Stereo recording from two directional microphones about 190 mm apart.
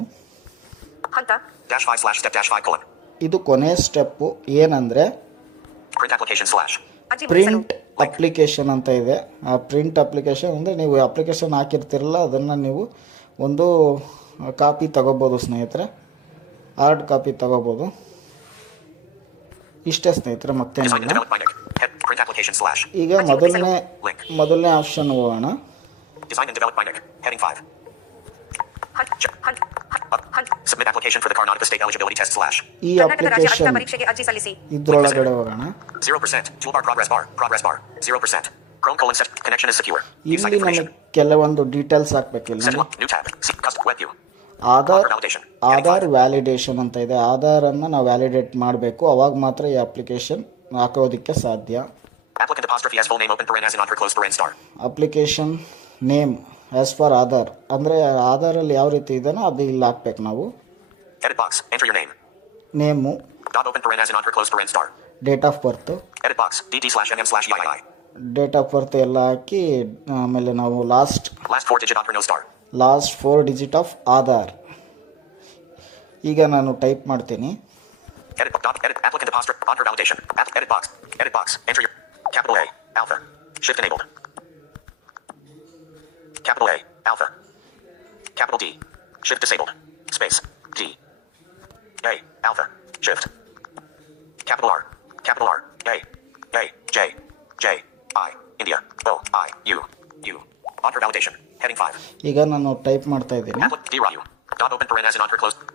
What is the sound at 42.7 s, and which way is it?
Speech, 50° left (ahead or behind).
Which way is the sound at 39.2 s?
45° left (ahead or behind).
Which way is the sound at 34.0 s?
50° left (ahead or behind).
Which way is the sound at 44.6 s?
40° right (ahead or behind).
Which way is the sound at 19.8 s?
40° right (ahead or behind).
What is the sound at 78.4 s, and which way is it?
Speech, 50° left (ahead or behind).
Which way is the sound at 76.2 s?
40° right (ahead or behind).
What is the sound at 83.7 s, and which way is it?
Speech, 50° left (ahead or behind).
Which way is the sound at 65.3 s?
40° right (ahead or behind).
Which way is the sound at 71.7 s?
50° left (ahead or behind).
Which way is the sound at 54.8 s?
40° right (ahead or behind).